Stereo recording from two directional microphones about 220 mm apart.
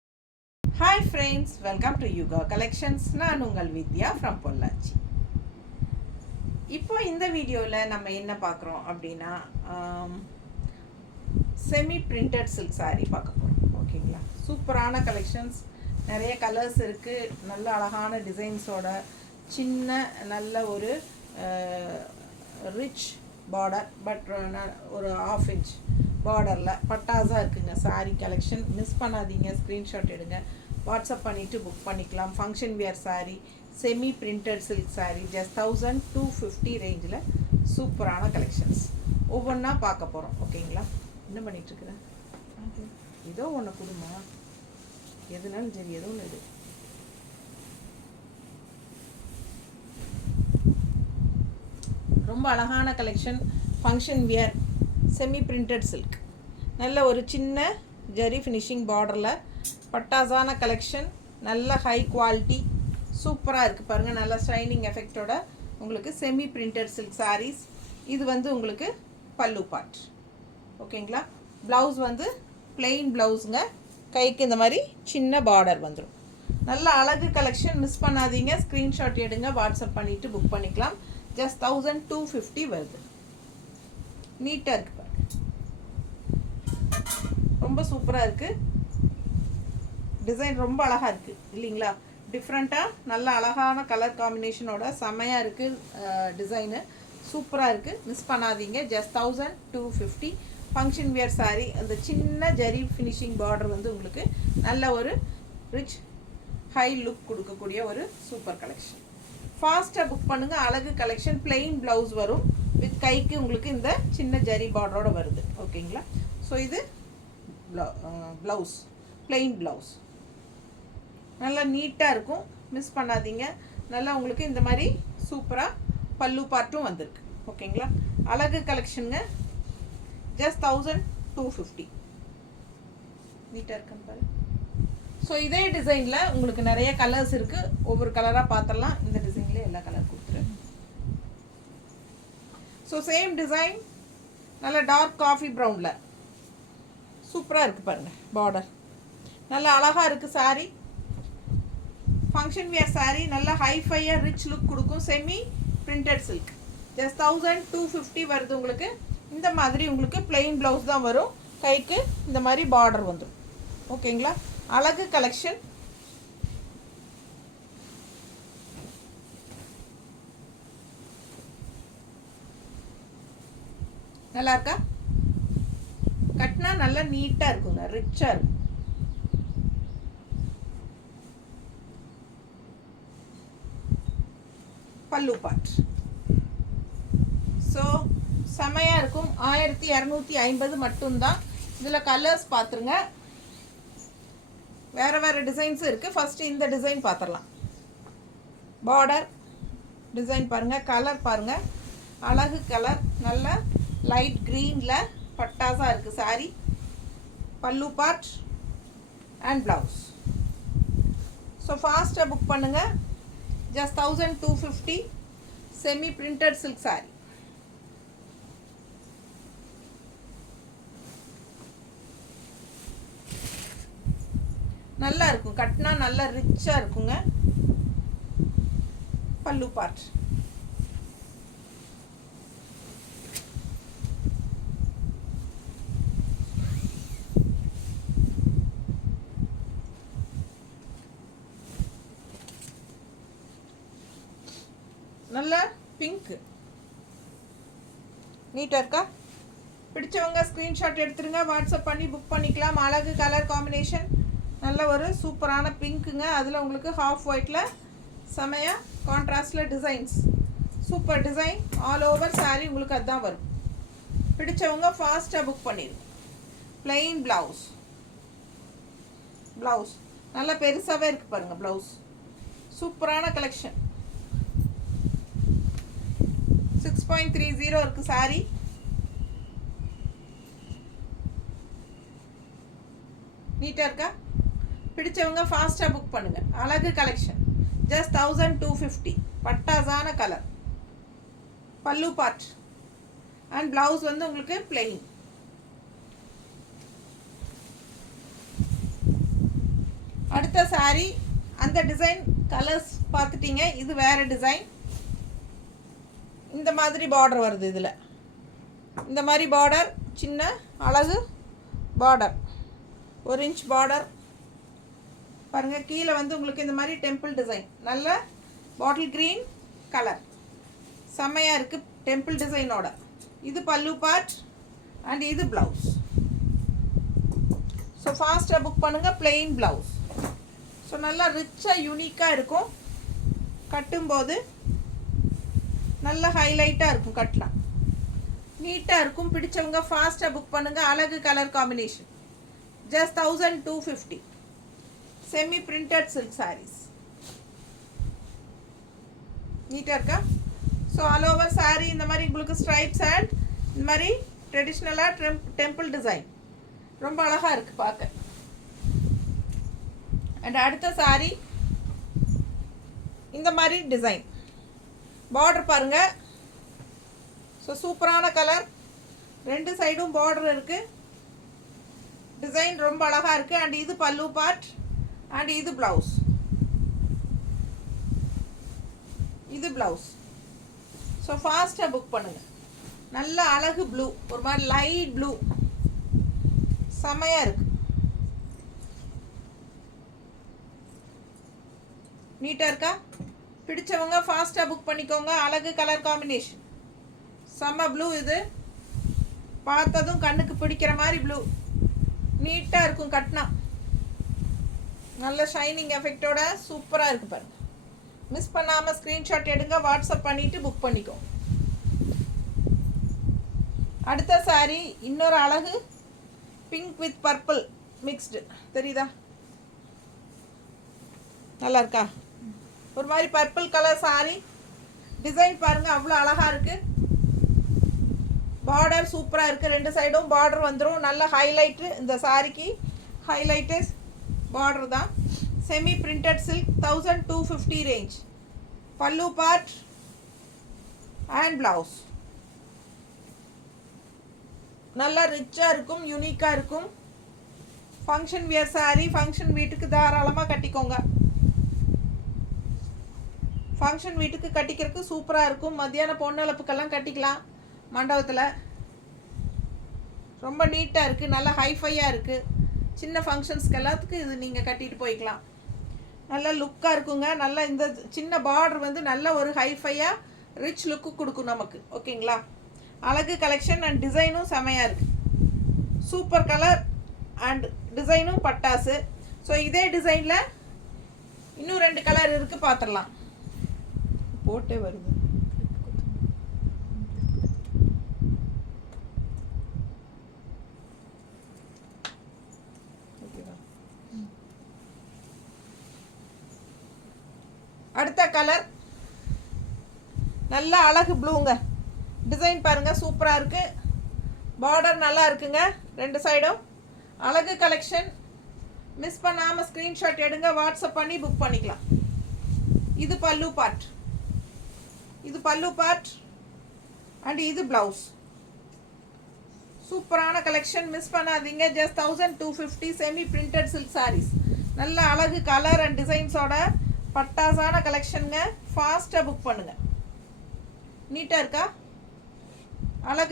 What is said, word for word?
Hi friends, welcome to Yuga collections. நான் உங்கள் வித்யா from Pollachi. இப்போ இந்த வீடியோவில் நம்ம என்ன பார்க்குறோம் அப்படின்னா செமி பிரிண்டட் சில்க் சாரீ பார்க்க போகிறோம். ஓகேங்களா, சூப்பரான கலெக்ஷன்ஸ், நிறைய கலர்ஸ் இருக்குது, நல்ல அழகான டிசைன்ஸோட, சின்ன நல்ல ஒரு ரிச் பார்டர், பட் ஒரு ஆஃப் இன்ச் பார்டரில் பட்டாஸாக இருக்குங்க சாரீ கலெக்ஷன். மிஸ் பண்ணாதீங்க, ஸ்க்ரீன்ஷாட் எடுங்க, வாட்ஸ்அப் பண்ணிவிட்டு புக் பண்ணிக்கலாம். Function wear sari, semi printed silk sari, just thousand two fifty ரேஞ்சில் சூப்பரான கலெக்ஷன்ஸ் ஒவ்வொன்றா பார்க்க போகிறோம். ஓகேங்களா, என்ன பண்ணிகிட்ருக்குறேன்? ஏதோ ஒன்று கொடுமா, எதுனாலும் சரி, ஏதோ ஒன்று இது. ரொம்ப அழகான collection, function wear semi printed silk, நல்ல ஒரு சின்ன ஜரி ஃபினிஷிங் பார்டரில் பட்டாஸான கலெக்ஷன், நல்ல ஹை குவாலிட்டி, சூப்பராக இருக்குது பாருங்கள். நல்ல ஷைனிங் எஃபெக்டோட உங்களுக்கு செமி பிரிண்டட் சில்க் சாரீஸ். இது வந்து உங்களுக்கு பல்லு பார்ட். ஓகேங்களா, ப்ளவுஸ் வந்து பிளெயின் ப்ளவுஸுங்க, கைக்கு இந்த மாதிரி சின்ன பார்டர் வந்துடும். நல்ல அழகு கலெக்ஷன், மிஸ் பண்ணாதீங்க, ஸ்க்ரீன்ஷாட் எடுங்க, வாட்ஸ்அப் பண்ணிவிட்டு புக் பண்ணிக்கலாம். ஜஸ்ட் தௌசண்ட் டூ ஃபிஃப்டி வருது. நீட்டாக இருக்குது பாருங்க, ரொம்ப சூப்பராக இருக்குது. டிசைன் ரொம்ப அழகாக இருக்குது இல்லைங்களா, டிஃப்ரெண்ட்டாக நல்ல அழகான கலர் காம்பினேஷனோட செமையாக இருக்குது. டிசைனு சூப்பராக இருக்குது, மிஸ் பண்ணாதீங்க. Just thousand two fifty function wear sari. அந்த சின்ன ஜரி ஃபினிஷிங் பார்டர் வந்து உங்களுக்கு நல்ல ஒரு ரிச் ஹை லுக் கொடுக்கக்கூடிய ஒரு சூப்பர் கலெக்ஷன். ஃபாஸ்ட்டாக புக் பண்ணுங்கள். அழகு கலெக்ஷன், பிளெயின் ப்ளவுஸ் வரும், வித் கைக்கு உங்களுக்கு இந்த சின்ன ஜரி பார்டரோட வருது. ஓகேங்களா, ஸோ இது ப்ளவுஸ், பிளெயின் ப்ளவுஸ், நல்லா நீட்டாக இருக்கும், மிஸ் பண்ணாதீங்க. நல்லா உங்களுக்கு இந்த மாதிரி சூப்பராக பல்லு பார்ட்டும் வந்திருக்கு. ஓகேங்களா, அழகு கலெக்ஷனுங்க. Just thousand two fifty. நீட்டாக இருக்குன்னு பாரு. ஸோ இதே டிசைனில் உங்களுக்கு நிறைய கலர்ஸ் இருக்குது, ஒவ்வொரு கலராக பார்த்துடலாம். இந்த டிசைன்லேயே எல்லா கலர் கொடுத்துரு. ஸோ சேம் டிசைன், நல்ல டார்க் காஃபி ப்ரௌனில் சூப்பராக இருக்குது பாருங்கள். பார்டர் நல்ல அழகாக இருக்குது சாரீ. ஃபங்க்ஷன் வியர் சாரீ, நல்ல ஹைஃபையாக ரிச் லுக் கொடுக்கும். Semi printed silk. Just thousand two fifty வருது உங்களுக்கு. இந்த மாதிரி உங்களுக்கு பிளெயின் ப்ளவுஸ் தான் வரும், கைக்கு இந்த மாதிரி பார்டர் வந்துடும். ஓகேங்களா, அழகு கலெக்ஷன். நல்லா இருக்கா? கட்டினா நல்லா நீட்டாக இருக்குங்க, ரிச்சாக இருக்கும். பல்லு பார்ட் ஸோ செமையாக இருக்கும். ஆயிரத்தி இரநூத்தி ஐம்பது மட்டும்தான். இதில் கலர்ஸ் பார்த்துருங்க, வேறு வேறு டிசைன்ஸும் இருக்குது. ஃபஸ்ட்டு இந்த டிசைன் பார்த்துடலாம். பார்டர் டிசைன் பாருங்கள், கலர் பாருங்கள், அழகு கலர், நல்ல லைட் க்ரீனில் பட்டாஸாக இருக்குது சாரீ. பல்லு பார்ட் அண்ட் ப்ளவுஸ். ஸோ ஃபாஸ்ட்டாக புக் பண்ணுங்கள். Just thousand two fifty semi printed silk sari. நல்லா இருக்கும், கட்டினா நல்லா ரிச்சாக இருக்குங்க. பல்லு பார்ட். நல்ல பிங்க், நீட்டாக இருக்கா? பிடிச்சவங்க ஸ்க்ரீன்ஷாட் எடுத்துருங்க, வாட்ஸ்அப் பண்ணி புக் பண்ணிக்கலாம். அழகு கலர் காம்பினேஷன், நல்ல ஒரு சூப்பரான பிங்க்குங்க. அதில் உங்களுக்கு ஹாஃப் ஒயிட்டில் செமையாக கான்ட்ராஸ்டில் designs, super design. All over sari உங்களுக்கு அதுதான் வரும். பிடிச்சவங்க ஃபாஸ்ட்டாக புக் பண்ணிடுங்க. Plain blouse. ப்ளவுஸ் நல்லா பெருசாகவே இருக்குது பாருங்கள். ப்ளவுஸ் சூப்பரான collection. Six point three zero இருக்குது சாரி. நீட்டாக இருக்கா? பிடிச்சவங்க ஃபாஸ்ட்டாக புக் பண்ணுங்கள். அழகு collection. Just thousand two fifty. பட்டாசான colour. பல்லு பார்ட் அண்ட் ப்ளவுஸ் வந்து உங்களுக்கு பிளெயின். அடுத்த சாரி அந்த டிசைன் கலர்ஸ் பார்த்துட்டீங்க. இது வேறு டிசைன். இந்த மாதிரி பார்டர் வருது. இதில் இந்த மாதிரி பார்டர், சின்ன அழகு பார்டர், ஒரு இன்ச் பார்டர் பாருங்கள். கீழே வந்து உங்களுக்கு இந்த மாதிரி டெம்பிள் டிசைன், நல்ல பாட்டில் க்ரீன் கலர், செம்மையாக இருக்குது டெம்பிள் டிசைனோட. இது பல்லு பார்ட் அண்ட் இது ப்ளவுஸ். ஸோ ஃபாஸ்ட்டாக புக் பண்ணுங்கள். Plain blouse. ஸோ நல்லா ரிச்சாக யூனிக்காக இருக்கும். கட்டும்போது நல்ல ஹைலைட்டாக இருக்கும். கட்டலாம் நீட்டாக இருக்கும். பிடிச்சவங்க ஃபாஸ்ட்டாக புக் பண்ணுங்கள். அழகு colour combination. Just thousand two fifty. Semi printed silk saris. நீட்டாக இருக்கா? ஸோ ஆல் ஓவர் சாரீ இந்த மாதிரி உங்களுக்கு ஸ்ட்ரைப்ஸ் அண்ட் இந்த மாதிரி ட்ரெடிஷ்னலாக டெம் டெம்பிள் டிசைன் ரொம்ப அழகாக இருக்குது பார்க்க. அண்ட் அடுத்த சாரீ இந்த மாதிரி டிசைன் பார்டர் பாருங்கள். ஸோ சூப்பரான கலர். ரெண்டு சைடும் பார்டர் இருக்குது. டிசைன் ரொம்ப அழகாக இருக்குது. அண்ட் இது பல்லு பார்ட் அண்ட் இது ப்ளவுஸ். இது ப்ளவுஸ். ஸோ ஃபாஸ்ட்டாக புக் பண்ணுங்கள். நல்ல அழகு ப்ளூ, ஒரு மாதிரி லைட் ப்ளூ, செமையாக இருக்குது. நீட்டாக இருக்கா? பிடிச்சவங்க ஃபாஸ்ட்டாக புக் பண்ணிக்கோங்க. அழகு கலர் காம்பினேஷன். செம்ம ப்ளூ. இது பார்த்ததும் கண்ணுக்கு பிடிக்கிற மாதிரி ப்ளூ. நீட்டாக இருக்கும். கட்டினா நல்ல ஷைனிங் எஃபெக்டோட சூப்பராக இருக்குது பாருங்கள். மிஸ் பண்ணாமல் ஸ்க்ரீன்ஷாட் எடுங்க. வாட்ஸ்அப் பண்ணிவிட்டு புக் பண்ணிக்கோ. அடுத்த சாரீ இன்னொரு அழகு பிங்க் வித் பர்பிள் மிக்ஸ்டு. தெரியுதா? நல்லா இருக்கா? ஒரு மாதிரி பர்பிள் கலர் சாரீ. டிசைன் பாருங்கள் அவ்வளோ அழகாக இருக்குது. பார்டர் சூப்பராக இருக்குது. ரெண்டு சைடும் பார்டர் வந்துடும். நல்ல ஹைலைட்டு. இந்த சாரிக்கு ஹைலைட்டு பார்டர் தான். Semi printed silk. Thousand two fifty range. பல்லு பார்ட் அண்ட் ப்ளவுஸ். நல்லா ரிச்சாக இருக்கும். யூனிக்காக இருக்கும். Function wear sari. ஃபங்க்ஷன் வீட்டுக்கு தாராளமாக கட்டிக்கோங்க. ஃபங்க்ஷன் வீட்டுக்கு கட்டிக்கிறதுக்கு சூப்பராக இருக்கும். மத்தியான பொண்ணளப்புக்கெல்லாம் கட்டிக்கலாம் மண்டபத்தில். ரொம்ப நீட்டாக இருக்குது. நல்லா ஹைஃபையாக இருக்குது. சின்ன ஃபங்க்ஷன்ஸ்க்கு எல்லாத்துக்கும் இது நீங்கள் கட்டிட்டு போய்க்கலாம். நல்ல லுக்காக இருக்குங்க. நல்ல இந்த சின்ன பார்டர் வந்து நல்ல ஒரு ஹைஃபையாக ரிச் லுக்கு கொடுக்கும் நமக்கு. ஓகேங்களா? அழகு கலெக்ஷன் அண்ட் டிசைனும் செமையாக இருக்குது. சூப்பர் கலர் அண்ட் டிசைனும் பட்டாசு. ஸோ இதே டிசைனில் இன்னும் ரெண்டு கலர் இருக்குது, பார்த்துடலாம். போட்டே வருது. அடுத்த கலர் நல்ல அழகு ப்ளூங்க. டிசைன் பாருங்கள் சூப்பராக இருக்குது. பார்டர் நல்லா இருக்குங்க ரெண்டு சைடும். அழகு கலெக்ஷன். மிஸ் பண்ணாமல் ஸ்க்ரீன்ஷாட் எடுங்க. வாட்ஸ்அப் பண்ணி புக் பண்ணிக்கலாம். இது பல்லு பார்ட். இது பல்லு பார்ட் அண்ட் இது ப்ளவுஸ். சூப்பரான கலெக்ஷன். மிஸ் பண்ணாதீங்க. Just thousand two fifty. Semi printed silk saris. நல்ல அழகு கலர் அண்ட் டிசைன்ஸோட பட்டாசான கலெக்ஷனுங்க. ஃபாஸ்ட்டாக புக் பண்ணுங்கள். நீட்டாக இருக்கா? அழகு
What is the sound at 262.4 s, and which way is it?
A woman's voice, 15° left (ahead or behind).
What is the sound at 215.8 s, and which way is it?
A woman's voice, 15° left (ahead or behind).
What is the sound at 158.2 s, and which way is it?
A woman's voice, 15° left (ahead or behind).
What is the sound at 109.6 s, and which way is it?
A woman's voice, 10° left (ahead or behind).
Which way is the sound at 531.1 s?
15° left (ahead or behind).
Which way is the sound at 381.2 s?
10° left (ahead or behind).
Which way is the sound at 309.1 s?
25° left (ahead or behind).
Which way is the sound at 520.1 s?
15° left (ahead or behind).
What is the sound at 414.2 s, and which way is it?
A woman's voice, 15° left (ahead or behind).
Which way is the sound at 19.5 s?
15° left (ahead or behind).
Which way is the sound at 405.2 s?
15° left (ahead or behind).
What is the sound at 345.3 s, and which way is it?
A woman's voice, 15° left (ahead or behind).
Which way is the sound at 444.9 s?
25° left (ahead or behind).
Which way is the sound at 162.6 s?
20° left (ahead or behind).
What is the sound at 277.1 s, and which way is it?
A woman's voice, 15° left (ahead or behind).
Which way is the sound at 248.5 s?
20° left (ahead or behind).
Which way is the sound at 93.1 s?
15° left (ahead or behind).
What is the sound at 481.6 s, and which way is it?
Speech, 20° left (ahead or behind).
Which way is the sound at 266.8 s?
15° left (ahead or behind).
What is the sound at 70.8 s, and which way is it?
A woman's voice, 15° left (ahead or behind).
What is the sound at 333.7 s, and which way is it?
A woman's voice, 10° left (ahead or behind).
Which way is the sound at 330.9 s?
15° left (ahead or behind).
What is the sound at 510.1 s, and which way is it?
A woman's voice, 15° left (ahead or behind).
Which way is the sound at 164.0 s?
20° left (ahead or behind).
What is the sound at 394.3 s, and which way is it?
A woman's voice, 15° left (ahead or behind).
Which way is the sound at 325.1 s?
15° left (ahead or behind).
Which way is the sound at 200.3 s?
20° left (ahead or behind).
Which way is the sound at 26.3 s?
15° left (ahead or behind).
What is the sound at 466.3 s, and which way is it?
Speech, 15° left (ahead or behind).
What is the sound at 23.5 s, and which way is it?
Speech, 15° left (ahead or behind).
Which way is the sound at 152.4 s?
15° left (ahead or behind).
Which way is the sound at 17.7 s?
15° left (ahead or behind).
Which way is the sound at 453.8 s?
10° left (ahead or behind).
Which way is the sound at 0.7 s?
15° left (ahead or behind).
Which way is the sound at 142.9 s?
15° left (ahead or behind).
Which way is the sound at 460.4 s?
15° left (ahead or behind).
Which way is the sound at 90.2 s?
10° left (ahead or behind).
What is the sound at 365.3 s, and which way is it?
A woman's voice, 25° left (ahead or behind).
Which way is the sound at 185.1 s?
15° left (ahead or behind).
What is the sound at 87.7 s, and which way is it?
A woman's voice, 15° left (ahead or behind).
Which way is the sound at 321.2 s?
15° left (ahead or behind).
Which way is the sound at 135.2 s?
15° left (ahead or behind).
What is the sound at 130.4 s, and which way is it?
A woman's voice, 10° left (ahead or behind).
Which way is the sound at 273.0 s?
10° left (ahead or behind).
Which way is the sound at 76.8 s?
15° left (ahead or behind).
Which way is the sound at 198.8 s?
25° left (ahead or behind).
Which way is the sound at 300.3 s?
15° left (ahead or behind).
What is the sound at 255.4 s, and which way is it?
A woman's voice, 10° left (ahead or behind).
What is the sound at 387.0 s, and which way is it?
A woman's voice, 15° left (ahead or behind).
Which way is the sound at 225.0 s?
15° left (ahead or behind).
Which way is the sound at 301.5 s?
15° left (ahead or behind).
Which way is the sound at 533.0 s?
15° left (ahead or behind).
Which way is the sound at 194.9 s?
15° left (ahead or behind).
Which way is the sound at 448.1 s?
15° left (ahead or behind).